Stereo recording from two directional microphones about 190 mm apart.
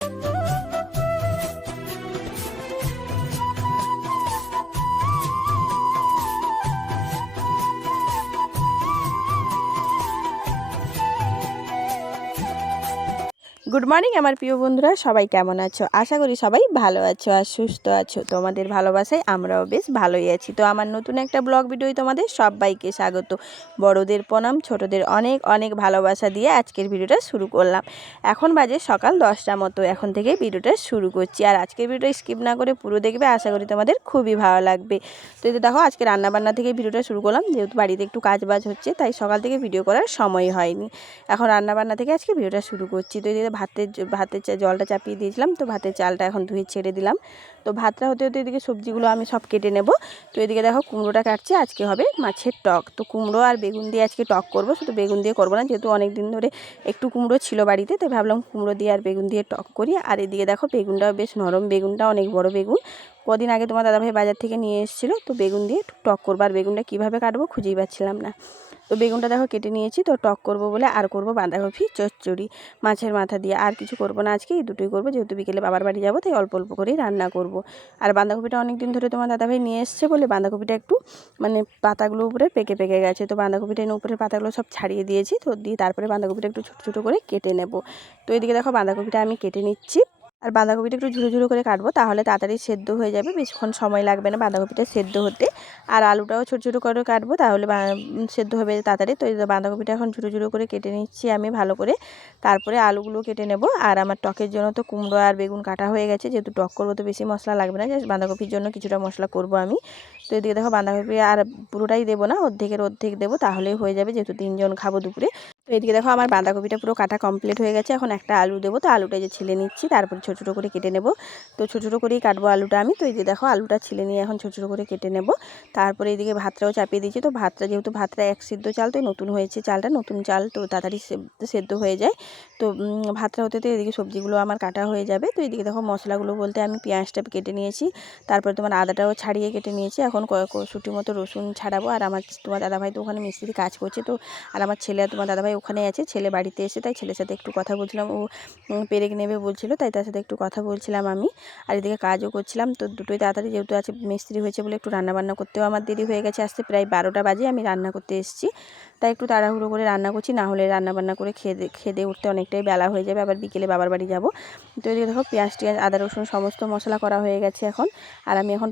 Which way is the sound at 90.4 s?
15° left (ahead or behind).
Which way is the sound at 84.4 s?
5° right (ahead or behind).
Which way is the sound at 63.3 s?
5° left (ahead or behind).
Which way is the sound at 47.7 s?
20° left (ahead or behind).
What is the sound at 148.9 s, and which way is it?
A woman's voice, centre (ahead or behind).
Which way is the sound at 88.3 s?
Centre (ahead or behind).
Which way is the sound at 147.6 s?
Centre (ahead or behind).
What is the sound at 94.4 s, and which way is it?
Speech, 15° left (ahead or behind).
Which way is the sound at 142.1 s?
10° right (ahead or behind).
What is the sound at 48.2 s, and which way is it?
A woman's voice, 5° left (ahead or behind).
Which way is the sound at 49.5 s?
5° right (ahead or behind).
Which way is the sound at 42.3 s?
Centre (ahead or behind).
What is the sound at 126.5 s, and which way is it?
Speech, 5° left (ahead or behind).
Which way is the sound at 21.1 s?
5° left (ahead or behind).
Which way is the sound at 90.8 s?
Centre (ahead or behind).